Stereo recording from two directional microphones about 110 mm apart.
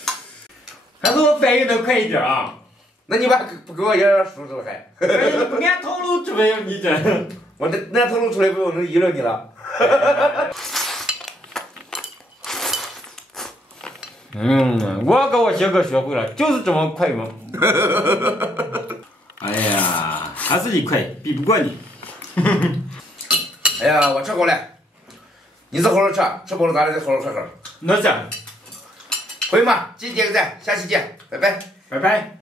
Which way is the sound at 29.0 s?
Centre (ahead or behind).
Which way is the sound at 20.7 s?
30° left (ahead or behind).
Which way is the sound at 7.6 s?
Centre (ahead or behind).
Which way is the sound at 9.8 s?
Centre (ahead or behind).